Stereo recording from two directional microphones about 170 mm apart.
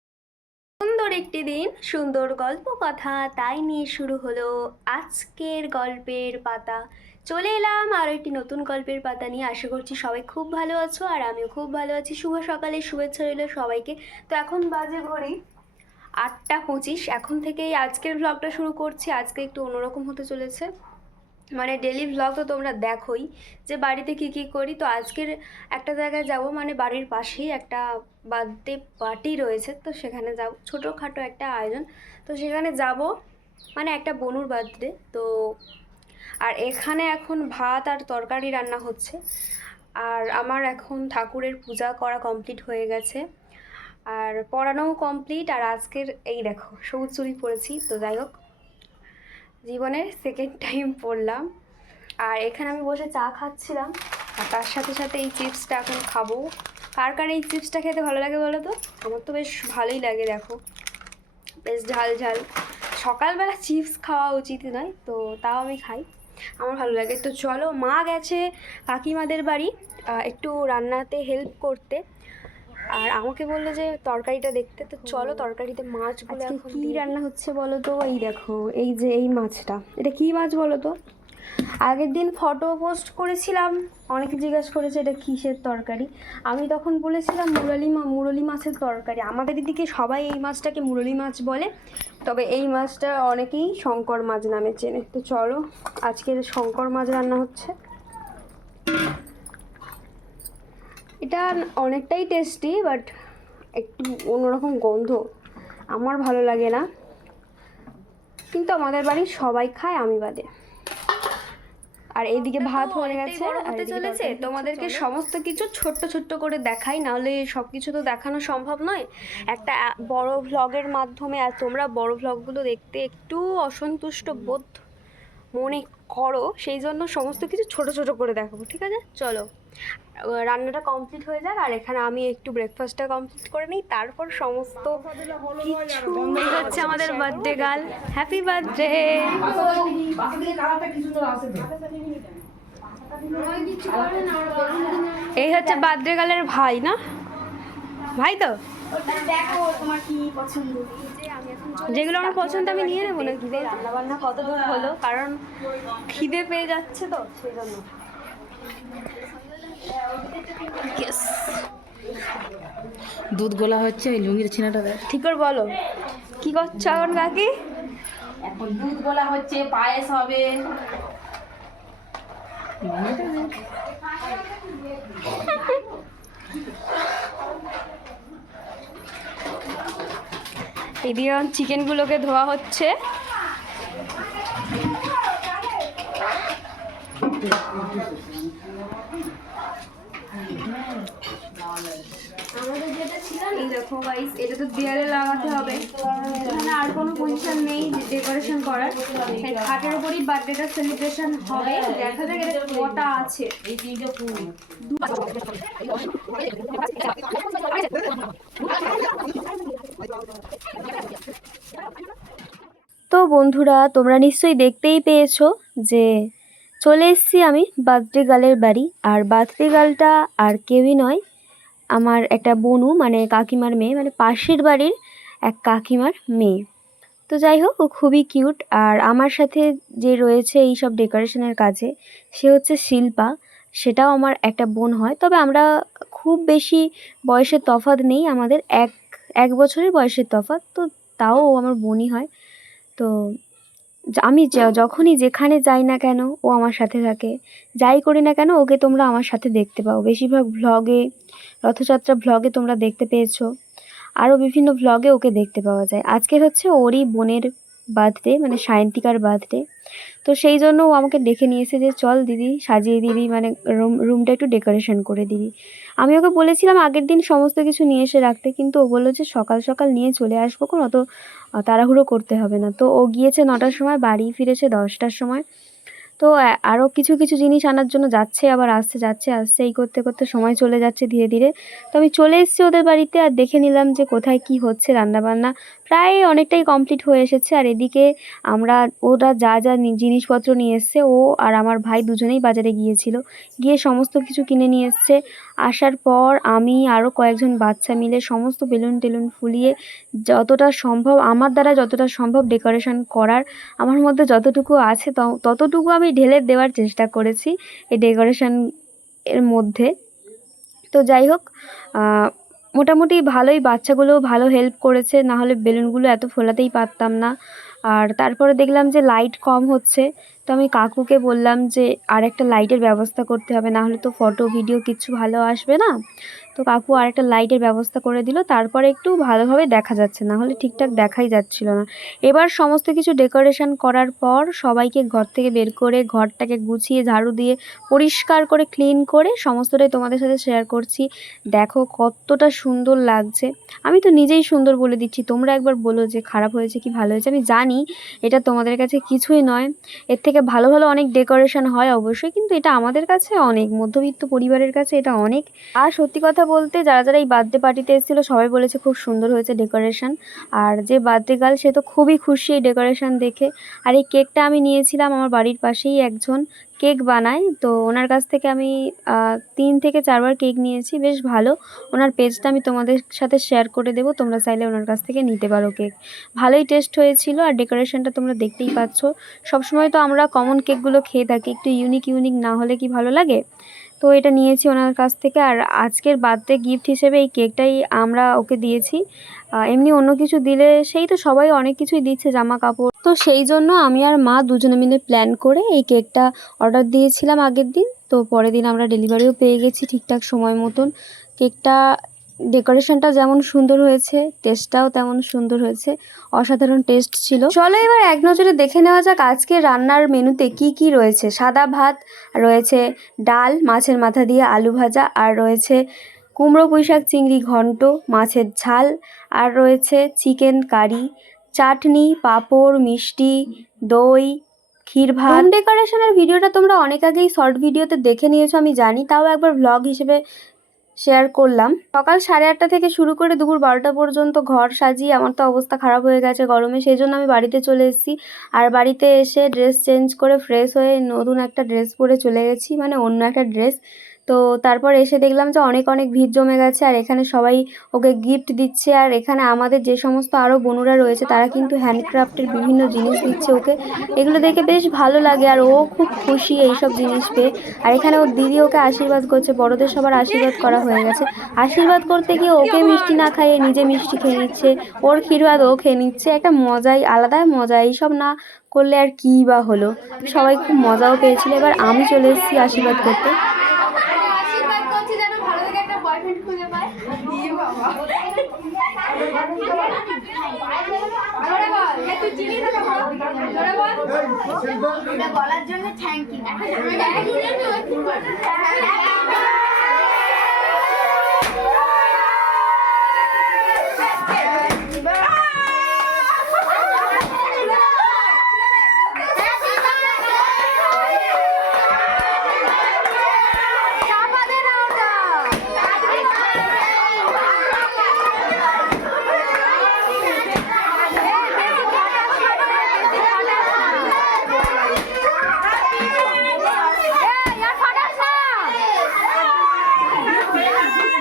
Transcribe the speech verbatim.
সুন্দর একটি দিন, সুন্দর গল্প কথা, তাই নিয়ে শুরু হলো আজকের গল্পের পাতা। চলে এলাম আরও একটি নতুন গল্পের পাতা নিয়ে। আশা করছি সবাই খুব ভালো আছো, আর আমিও খুব ভালো আছি। শুভ সকালে শুভেচ্ছা রইল সবাইকে। তো এখন বাজে ঘড়ি আটটা পঁচিশ। এখন থেকেই আজকের ব্লগটা শুরু করছি। আজকে একটু অন্যরকম হতে চলেছে, মানে ডেলি ব্লগ তো তোমরা দেখোই যে বাড়িতে কি কি করি। তো আজকের একটা জায়গায় যাব, মানে বাড়ির পাশেই একটা বার্থডে পার্টি রয়েছে, তো সেখানে যাব। ছোটোখাটো একটা আয়োজন, তো সেখানে যাব, মানে একটা বনুর বার্থডে। তো আর এখানে এখন ভাত আর তরকারি রান্না হচ্ছে। আর আমার এখন ঠাকুরের পূজা করা কমপ্লিট হয়ে গেছে, আর পড়ানোও কমপ্লিট। আর আজকের এই দেখো সবুজ চুড়ি পরেছি। তো যাই হোক, জীবনের সেকেন্ড টাইম পড়লাম। আর এখানে আমি বসে চা খাচ্ছিলাম, আর তার সাথে সাথে এই চিপসটা এখন খাবো। কার কার এই চিপসটা খেতে ভালো লাগে বলো তো? আমার তো বেশ ভালোই লাগে, দেখো বেশ ঝাল ঝাল। সকালবেলা চিপস খাওয়া উচিত নয়, তো তাও আমি খাই, আমার ভালো লাগে। তো চলো, মা গেছে কাকিমাদের বাড়ি একটু রান্নাতে হেল্প করতে, আর আমাকে বললো যে তরকারিটা দেখতে। তো চলো, তরকারিতে মাছগুলো কী রান্না হচ্ছে বলো তো? এই দেখো, এই যে এই মাছটা, এটা কী মাছ বলো তো? আগের দিন ফটো পোস্ট করেছিলাম, অনেকে জিজ্ঞাসা করেছে এটা কিসের তরকারি। আমি তখন বলেছিলাম মুরলি মা মুরলি মাছের তরকারি। আমাদের এদিকে সবাই এই মাছটাকে মুরলি মাছ বলে, তবে এই মাছটা অনেকেই শঙ্কর মাছ নামে চেনে। তো চলো, আজকের শঙ্কর মাছ রান্না হচ্ছে। এটা অনেকটাই টেস্টি, বাট একটু অন্যরকম গন্ধ, আমার ভালো লাগে না, কিন্তু আমাদের বাড়ির সবাই খায়, আমি বাদে। আর এইদিকে ভাত হয়ে গেছে, হতে চলেছে। তোমাদেরকে সমস্ত কিছু ছোট্ট ছোট্ট করে দেখাই, নাহলে সব কিছু তো দেখানো সম্ভব নয় একটা বড় ভ্লগের মাধ্যমে। আর তোমরা বড় ভ্লগগুলো দেখতে একটু অসন্তুষ্ট বোধ মনে করো, সেই জন্য সমস্ত কিছু ছোট ছোট করে দেখাবো, ঠিক আছে? চলো, রান্নাটা কমপ্লিট হয়ে যাক, আর এখানে আমি একটু ব্রেকফাস্টটা কমপ্লিট করে নিই, তারপর সমস্ত কিছু হচ্ছে আমাদের বার্থডে গার্ল। Happy birthday. এই হচ্ছে বার্থডে গার্লের ভাই, না ভাই? তো যেগুলো আমার পছন্দ আমি নিয়ে নেবো না। খিদে রান্না বান্না কত দূর হলো, কারণ খিদে পেয়ে যাচ্ছে, তো সেই জন্য। দুধ গোলা হচ্ছে, ওই লুঙ্গির ছিনাটা ঠিক করে বলো, কি করছো এখন কাকি? এখন দুধ গোলা হচ্ছে, পায়েস হবে। এদিকে চিকেনগুলোকে ধোয়া হচ্ছে। এই দেখো গাইস, এটা তো দেয়ালে লাগাতে হবে, এখানে আর কোনো পজিশন নেই ডেকোরেশন করার। খাটের উপরই বার্থডেটা সেলিব্রেশন হবে। দেখা যাক এটা কটা আছে। এই তিনটে ফুল তো বন্ধুরা, তোমরা নিশ্চয়ই দেখতেই পেয়েছো যে চলে এসেছি আমি বার্থডে গার্লের বাড়ি। আর বার্থডে গার্লটা আর কেউই নয়, আমার একটা বনু, মানে কাকিমার মেয়ে, মানে পাশের বাড়ির এক কাকিমার মেয়ে। তো যাই হোক, ও খুবই কিউট। আর আমার সাথে যে রয়েছে এই সব ডেকোরেশনের কাজে, সে হচ্ছে শিল্পা, সেটাও আমার একটা বোন হয়। তবে আমরা খুব বেশি বয়সের তফাৎ নেই, আমাদের এক এক বছরের বয়সের তফাৎ, তো তাও ও আমার বোনই হয়। তো আমি যখনই যেখানে যাই না কেন ও আমার সাথে থাকে, যাই করি না কেন ওকে তোমরা আমার সাথে দেখতে পাও। বেশিরভাগ ভ্লগে, রথযাত্রা ভ্লগে তোমরা দেখতে পেয়েছো, আরও বিভিন্ন ভ্লগে ওকে দেখতে পাওয়া যায়। আজকে হচ্ছে ওরই বোনের বার্থডে, মানে সায়ন্তিকার বার্থডে। তো সেই জন্য ও আমাকে ডেকে নিয়েছে যে চল দিদি সাজিয়ে দিবি, মানে রুম রুমটা একটু ডেকোরেশন করে দিবি। আমি ওকে বলেছিলাম আগের দিন সমস্ত কিছু নিয়ে এসে রাখতে, কিন্তু ও বললো যে সকাল সকাল নিয়ে চলে আসবো, কোনো অত তাড়াহুড়ো করতে হবে না। তো ও গিয়েছে নটার সময়, বাড়ি ফিরেছে দশটার সময়। তো অ্যা আরো কিছু, কিছু জিনিস আনার জন্য যাচ্ছে আবার আসছে, যাচ্ছে আসছে এই করতে, করতে সময় চলে যাচ্ছে ধীরে, ধীরে। তো আমি চলে এসেছি ওদের বাড়িতে আর দেখে নিলাম যে কোথায় কি হচ্ছে রান্নাবান্না। প্রায় অনেকটাই কমপ্লিট হয়ে এসেছে আর এদিকে আমরা ওরা যা, যা নি জিনিসপত্র নিয়ে এসছে ও আর আমার ভাই দুজনেই বাজারে গিয়েছিল। গিয়ে সমস্ত কিছু কিনে নিয়ে এসছে। আসার পর আমি আরও কয়েকজন বাচ্চা মিলে সমস্ত বেলুন-টেলুন ফুলিয়ে যতটা সম্ভব আমার দ্বারা যতটা সম্ভব ডেকোরেশন করার আমার মধ্যে যতটুকু আছে ত ততটুকু আমি ঢেলে দেওয়ার চেষ্টা করেছি এই ডেকোরেশন এর মধ্যে। তো যাই হোক মোটামুটি ভালোই, বাচ্চাগুলোও ভালো হেল্প করেছে, না হলে বেলুনগুলো এত ফোলাতেই পারতাম না। আর তারপরে দেখলাম যে লাইট কম হচ্ছে, তো আমি কাকুকে বললাম যে আরেকটা লাইটের ব্যবস্থা করতে হবে, না হলে তো ফটো ভিডিও কিচ্ছু ভালো আসবে না। তো কাকু আরেকটা লাইটের ব্যবস্থা করে দিল, তারপরে একটু ভালোভাবে দেখা যাচ্ছে, না হলে ঠিকঠাক দেখাই যাচ্ছিল না। এবার সমস্ত কিছু ডেকোরেশন করার পর সবাইকে ঘর থেকে বের করে ঘরটাকে গুছিয়ে ঝাড়ু দিয়ে পরিষ্কার করে ক্লিন করে সমস্তটাই তোমাদের সাথে শেয়ার করছি। দেখো কতটা সুন্দর লাগছে, আমি তো নিজেই সুন্দর বলে দিচ্ছি, তোমরা একবার বলো যে খারাপ হয়েছে কি ভালো হয়েছে। আমি জানি এটা তোমাদের কাছে কিছুই নয়, এর থেকে ভালো ভালো অনেক ডেকোরেশন হয় অবশ্যই, কিন্তু এটা আমাদের কাছে অনেক, মধ্যবিত্ত পরিবারের কাছে এটা অনেক। আর সত্যি কথা বলতে যারা যারা এই বার্থডে পার্টিতে এসেছিলো সবাই বলেছে খুব সুন্দর হয়েছে ডেকোরেশন। আর যে বার্থডে গার্ল সে তো খুবই খুশি এই ডেকোরেশন দেখে। আর এই কেকটা আমি নিয়েছিলাম আমার বাড়ির পাশেই একজন কেক বানায়, তো ওনার কাছ থেকে আমি তিন থেকে চারবার কেক নিয়েছি, বেশ ভালো। ওনার পেজটা আমি তোমাদের সাথে শেয়ার করে দেবো, তোমরা চাইলে ওনার কাছ থেকে নিতে পারো কেক। ভালোই টেস্ট হয়েছিল আর ডেকোরেশনটা তোমরা দেখতেই পাচ্ছ। সবসময় তো আমরা কমন কেকগুলো খেয়ে থাকি, একটু ইউনিক ইউনিক না হলে কি ভালো লাগে। তো এটা নিয়েছি ওনার কাছ থেকে, আর আজকের বার্থডে গিফট হিসেবে এই কেকটাই আমরা ওকে দিয়েছি। এমনি অন্য কিছু দিলে সেই তো সবাই অনেক কিছুই দিচ্ছে, জামা কাপড়, তো সেই জন্য আমি আর মা দুজনে মিলে প্ল্যান করে এই কেকটা অর্ডার দিয়েছিলাম আগের দিন। তো পরের দিন আমরা ডেলিভারিও পেয়ে গেছি ঠিকঠাক সময় মতন। কেকটা ডেকোরেশনটা যেমন সুন্দর হয়েছে টেস্টটাও তেমন সুন্দর হয়েছে, অসাধারণ টেস্ট ছিল। চলো এবার এক নজরে দেখে নেওয়া যাক আজকে রান্নার মেনুতে কি কি রয়েছে। সাদা ভাত রয়েছে, ডাল, মাছের মাথা দিয়ে আলু ভাজা, আর রয়েছে কুমড়ো পুঁইশাক চিংড়ি ঘন্ট, মাছের ঝাল, আর রয়েছে চিকেন কারি, চাটনি, পাঁপড়, মিষ্টি, দই, ক্ষীর ভাত। হোম ডেকোরেশনের ভিডিওটা তোমরা অনেক আগেই শর্ট ভিডিওতে দেখে নিয়েছো আমি জানি, তাও একবার ভ্লগ হিসেবে শেয়ার করলাম। সকাল সাড়ে আটটা থেকে শুরু করে দুপুর বারোটা পর্যন্ত ঘর সাজিয়ে আমার তো অবস্থা খারাপ হয়ে গেছে গরমে, সেই জন্য আমি বাড়িতে চলে এসেছি। আর বাড়িতে এসে ড্রেস চেঞ্জ করে ফ্রেশ হয়ে নতুন একটা ড্রেস পরে চলে গেছি, মানে অন্য একটা ড্রেস। তো তারপর এসে দেখলাম যে অনেক অনেক ভিড় জমে গেছে, আর এখানে সবাই ওকে গিফট দিচ্ছে। আর এখানে আমাদের যে সমস্ত আরও বোনুরা রয়েছে তারা কিন্তু হ্যান্ডক্রাফটের বিভিন্ন জিনিস দিচ্ছে ওকে, এগুলো দেখে বেশ ভালো লাগে আর ও খুব খুশি এইসব জিনিস পেয়ে। আর এখানে ওর দিদি ওকে আশীর্বাদ করছে, বড়দের সবার আশীর্বাদ করা হয়ে গেছে। আশীর্বাদ করতে গিয়ে ওকে মিষ্টি না খাইয়ে নিজে মিষ্টি খেয়ে নিচ্ছে, ওর ক্ষীর ভাত ও খেয়ে নিচ্ছে, একটা মজাই আলাদা মজা। এইসব না করলে আর কী বা হলো, সবাই খুব মজাও পেয়েছিল। এবার আমি চলে এসেছি আশীর্বাদ করতে। বলার জন্য থ্যাংক ইউ।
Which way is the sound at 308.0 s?
5° right (ahead or behind).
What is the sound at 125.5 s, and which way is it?
A woman's voice, 5° left (ahead or behind).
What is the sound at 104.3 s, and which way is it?
A woman's voice, 5° left (ahead or behind).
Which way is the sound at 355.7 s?
10° right (ahead or behind).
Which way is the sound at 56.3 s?
20° left (ahead or behind).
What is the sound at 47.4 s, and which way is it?
A woman's voice, 5° left (ahead or behind).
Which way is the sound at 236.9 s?
5° right (ahead or behind).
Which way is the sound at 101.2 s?
Centre (ahead or behind).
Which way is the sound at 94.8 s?
5° right (ahead or behind).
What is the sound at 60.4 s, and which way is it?
Typing, 10° left (ahead or behind).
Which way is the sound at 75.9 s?
15° right (ahead or behind).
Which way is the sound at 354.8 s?
5° left (ahead or behind).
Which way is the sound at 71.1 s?
5° left (ahead or behind).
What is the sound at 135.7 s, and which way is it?
Speech, 45° right (ahead or behind).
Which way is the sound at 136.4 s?
Centre (ahead or behind).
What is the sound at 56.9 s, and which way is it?
A woman's voice, centre (ahead or behind).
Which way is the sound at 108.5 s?
Centre (ahead or behind).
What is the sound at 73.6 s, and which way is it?
A woman's voice, 5° left (ahead or behind).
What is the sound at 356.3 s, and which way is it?
Speech, 10° left (ahead or behind).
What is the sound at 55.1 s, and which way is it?
A woman's voice, 5° right (ahead or behind).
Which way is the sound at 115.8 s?
Centre (ahead or behind).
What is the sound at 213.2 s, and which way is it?
Speech, 10° right (ahead or behind).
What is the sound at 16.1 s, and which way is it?
A woman's voice, 5° left (ahead or behind).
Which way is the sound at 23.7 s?
Centre (ahead or behind).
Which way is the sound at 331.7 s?
Centre (ahead or behind).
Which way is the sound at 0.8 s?
Centre (ahead or behind).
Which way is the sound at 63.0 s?
Centre (ahead or behind).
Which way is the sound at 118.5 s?
5° left (ahead or behind).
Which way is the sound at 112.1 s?
5° right (ahead or behind).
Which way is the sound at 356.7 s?
10° right (ahead or behind).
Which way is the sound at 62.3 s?
20° left (ahead or behind).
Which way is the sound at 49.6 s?
Centre (ahead or behind).